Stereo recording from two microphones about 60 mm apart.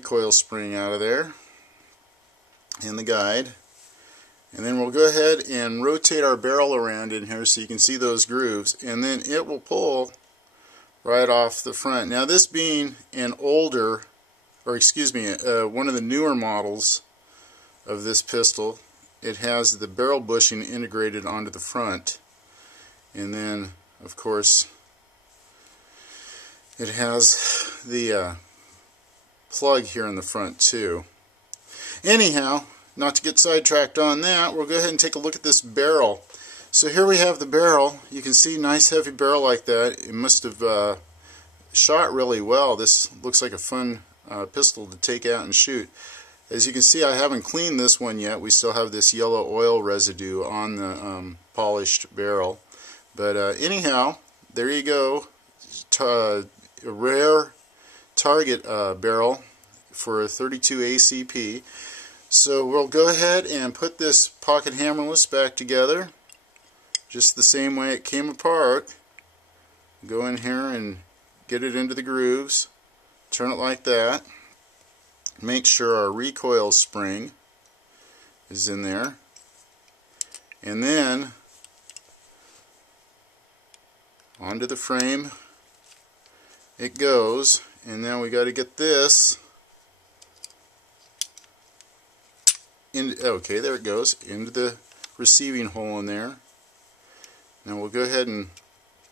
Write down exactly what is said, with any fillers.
coil spring out of there and the guide. And then we'll go ahead and rotate our barrel around in here so you can see those grooves, and then it will pull right off the front. Now, this being an older, or excuse me, uh, one of the newer models of this pistol, it has the barrel bushing integrated onto the front, and then of course it has the uh, plug here in the front too. Anyhow, not to get sidetracked on that, we'll go ahead and take a look at this barrel. So here we have the barrel. You can see nice heavy barrel like that. It must have uh, shot really well. This looks like a fun uh, pistol to take out and shoot. As you can see, I haven't cleaned this one yet. We still have this yellow oil residue on the um, polished barrel. But uh, anyhow, there you go. T uh, a rare target uh, barrel for a thirty-two A C P. So we'll go ahead and put this pocket hammerless back together just the same way it came apart. Go in here and get it into the grooves. Turn it like that. Make sure our recoil spring is in there. And then onto the frame it goes. And now we got to get this in. Okay, there it goes into the receiving hole in there. Now we'll go ahead and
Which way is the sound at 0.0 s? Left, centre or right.
Right.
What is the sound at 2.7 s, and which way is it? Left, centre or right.
Speech, right.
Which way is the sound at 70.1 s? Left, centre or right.
Right.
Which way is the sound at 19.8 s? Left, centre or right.
Right.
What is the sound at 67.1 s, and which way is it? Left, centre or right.
Speech, right.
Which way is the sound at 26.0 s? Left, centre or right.
Right.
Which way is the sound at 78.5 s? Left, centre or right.
Right.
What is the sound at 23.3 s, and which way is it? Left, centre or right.
Speech, right.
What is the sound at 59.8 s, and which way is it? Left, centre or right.
Speech, right.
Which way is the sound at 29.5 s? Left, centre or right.
Right.